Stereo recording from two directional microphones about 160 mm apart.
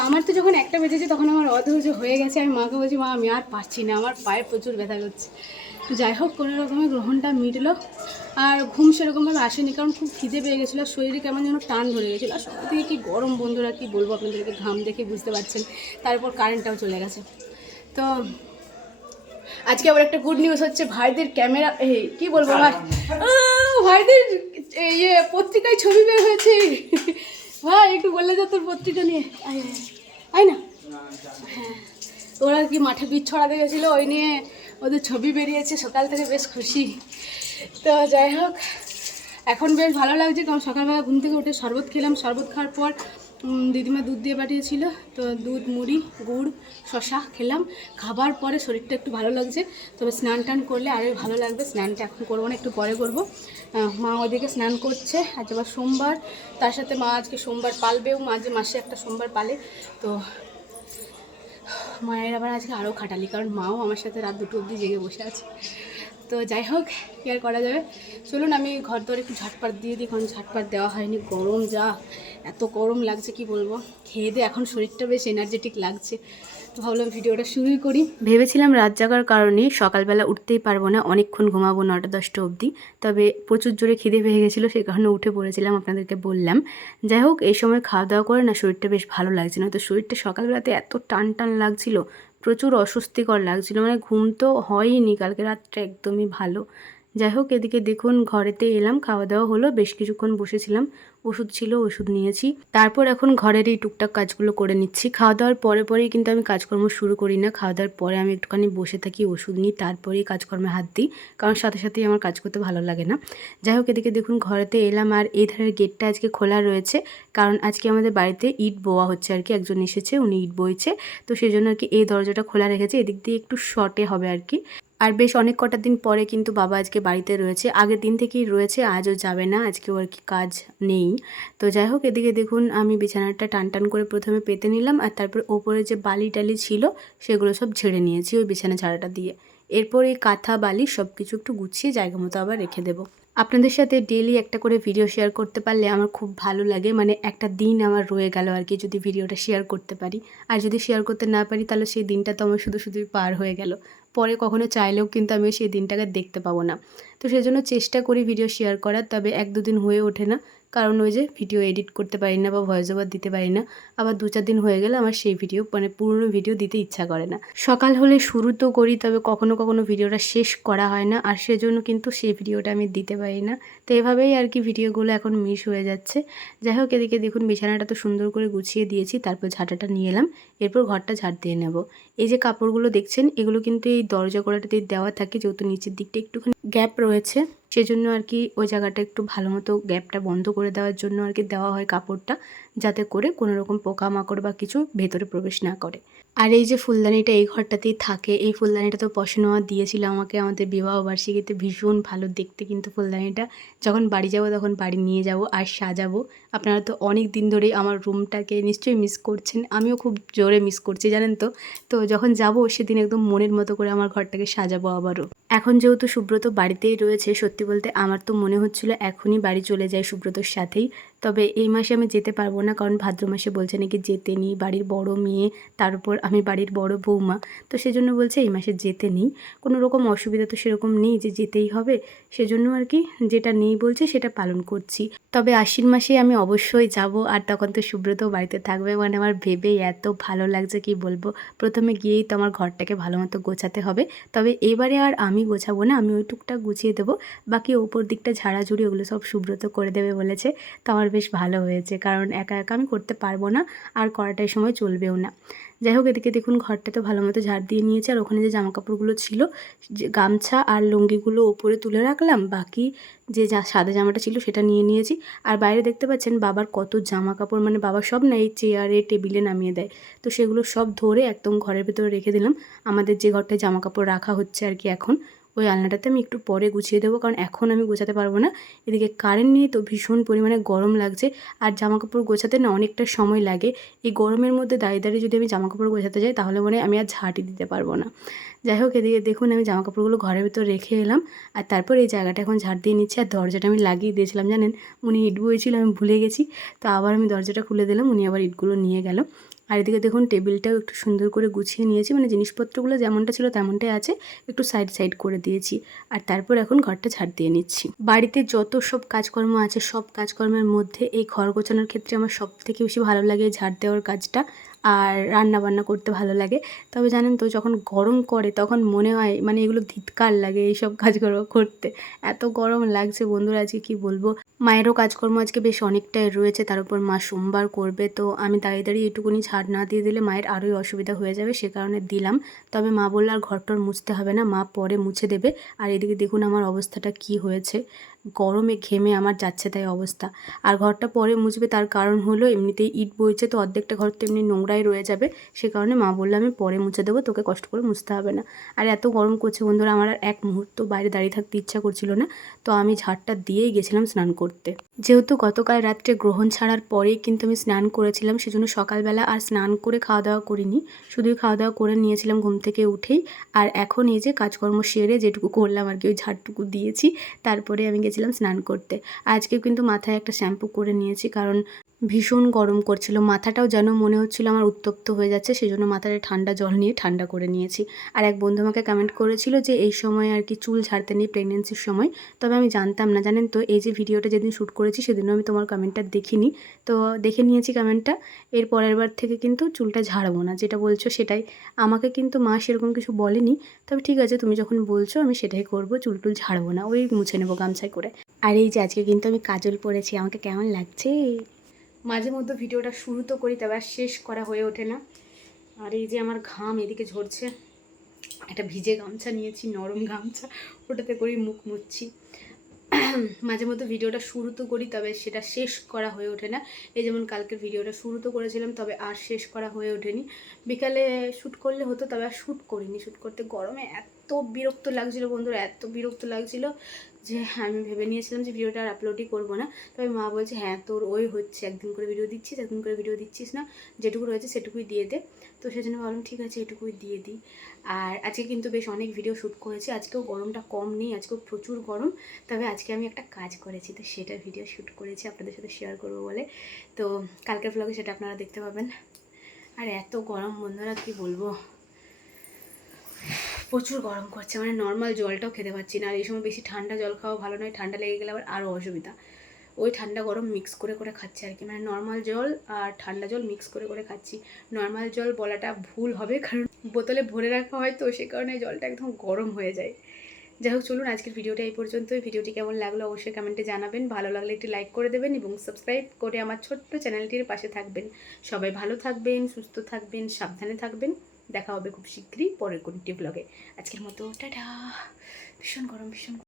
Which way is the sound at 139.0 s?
20° right (ahead or behind).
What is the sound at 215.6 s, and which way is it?
Speech, 15° right (ahead or behind).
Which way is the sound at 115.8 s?
15° right (ahead or behind).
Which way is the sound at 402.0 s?
10° left (ahead or behind).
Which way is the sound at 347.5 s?
20° right (ahead or behind).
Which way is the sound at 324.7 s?
15° right (ahead or behind).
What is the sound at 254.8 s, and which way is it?
Speech, 15° right (ahead or behind).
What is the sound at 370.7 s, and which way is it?
Speech, 20° right (ahead or behind).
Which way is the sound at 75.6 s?
90° right.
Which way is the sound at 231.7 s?
15° right (ahead or behind).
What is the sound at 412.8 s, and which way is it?
Speech, 10° left (ahead or behind).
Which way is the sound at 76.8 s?
30° right (ahead or behind).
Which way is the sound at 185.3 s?
15° right (ahead or behind).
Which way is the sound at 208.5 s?
20° right (ahead or behind).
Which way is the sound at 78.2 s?
10° right (ahead or behind).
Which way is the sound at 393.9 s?
20° right (ahead or behind).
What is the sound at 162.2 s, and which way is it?
Speech, 25° right (ahead or behind).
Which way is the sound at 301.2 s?
25° right (ahead or behind).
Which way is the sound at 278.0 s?
25° right (ahead or behind).